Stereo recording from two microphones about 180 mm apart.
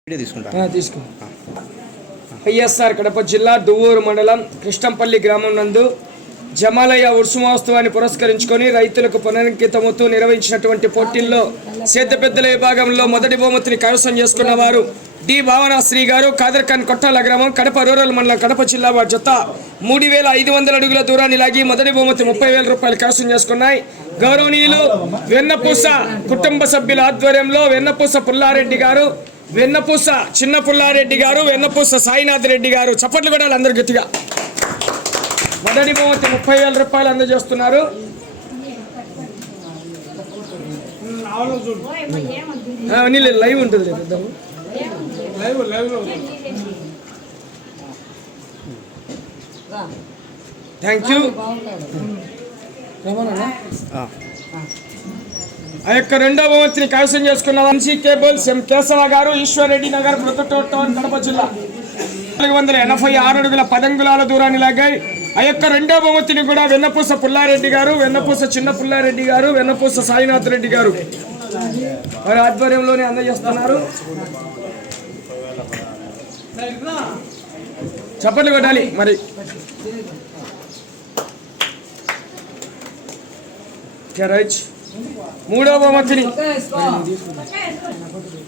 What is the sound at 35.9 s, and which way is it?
A man's voice, 70° right (ahead or behind).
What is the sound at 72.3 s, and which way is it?
A man's voice, 70° right (ahead or behind).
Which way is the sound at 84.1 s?
60° right (ahead or behind).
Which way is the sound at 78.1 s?
65° right (ahead or behind).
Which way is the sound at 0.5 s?
75° right (ahead or behind).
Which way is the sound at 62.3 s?
70° right (ahead or behind).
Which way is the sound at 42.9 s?
70° right (ahead or behind).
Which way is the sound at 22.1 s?
60° right (ahead or behind).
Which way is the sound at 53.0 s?
65° right (ahead or behind).